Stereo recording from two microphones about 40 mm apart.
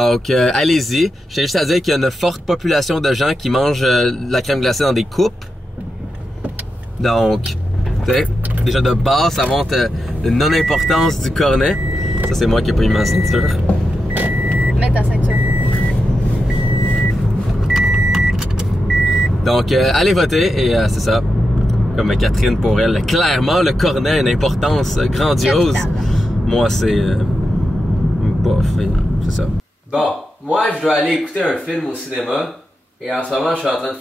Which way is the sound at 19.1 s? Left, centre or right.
Centre.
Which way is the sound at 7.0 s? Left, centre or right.
Centre.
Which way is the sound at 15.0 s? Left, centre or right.
Right.